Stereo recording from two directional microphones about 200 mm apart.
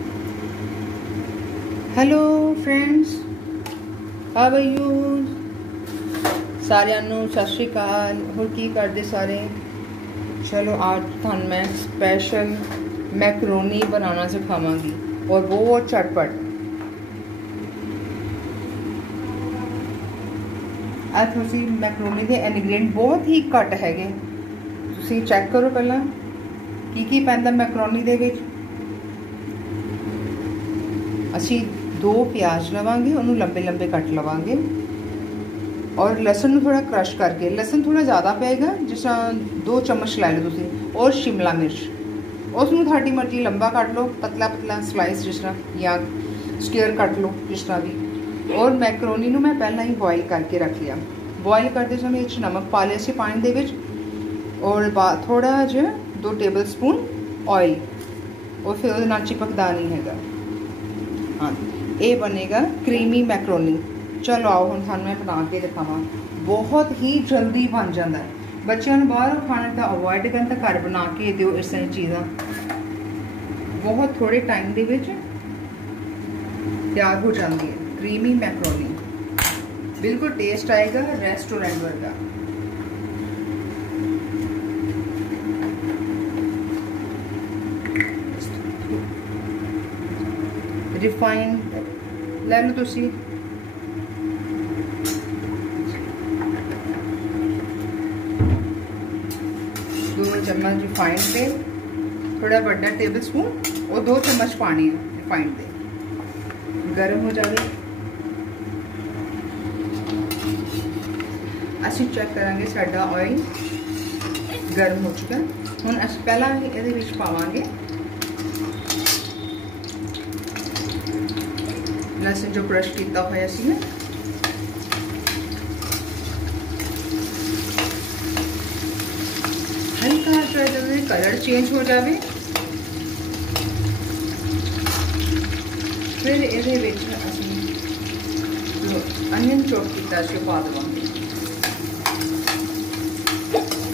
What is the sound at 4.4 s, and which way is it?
Speech, 30° right (ahead or behind).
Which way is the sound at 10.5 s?
20° right (ahead or behind).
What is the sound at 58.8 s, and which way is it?
A woman's voice, 5° right (ahead or behind).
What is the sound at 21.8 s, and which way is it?
A woman's voice, 15° right (ahead or behind).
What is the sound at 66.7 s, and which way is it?
A woman's voice, 15° right (ahead or behind).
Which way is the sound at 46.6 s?
5° left (ahead or behind).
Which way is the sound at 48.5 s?
5° right (ahead or behind).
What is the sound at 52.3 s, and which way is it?
A woman's voice, 5° right (ahead or behind).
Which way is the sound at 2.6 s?
15° right (ahead or behind).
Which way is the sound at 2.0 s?
5° right (ahead or behind).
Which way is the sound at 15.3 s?
20° right (ahead or behind).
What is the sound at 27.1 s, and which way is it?
A woman's voice, 20° right (ahead or behind).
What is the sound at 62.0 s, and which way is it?
A woman's voice, centre (ahead or behind).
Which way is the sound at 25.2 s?
25° right (ahead or behind).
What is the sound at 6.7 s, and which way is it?
Speech, 25° right (ahead or behind).